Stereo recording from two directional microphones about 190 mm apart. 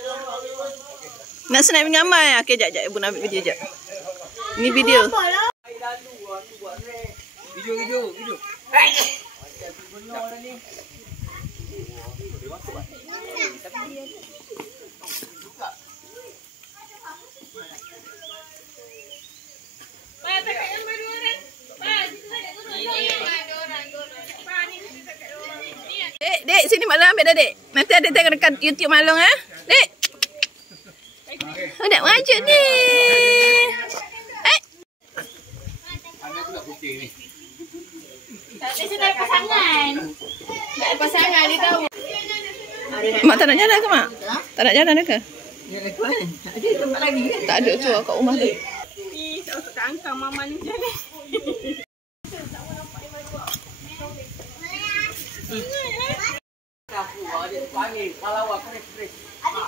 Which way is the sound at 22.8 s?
50° left (ahead or behind).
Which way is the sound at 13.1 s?
35° right (ahead or behind).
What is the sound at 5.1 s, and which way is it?
A child's voice, 15° left (ahead or behind).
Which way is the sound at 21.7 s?
50° left (ahead or behind).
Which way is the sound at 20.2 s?
50° left (ahead or behind).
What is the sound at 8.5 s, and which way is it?
A child's voice, 40° right (ahead or behind).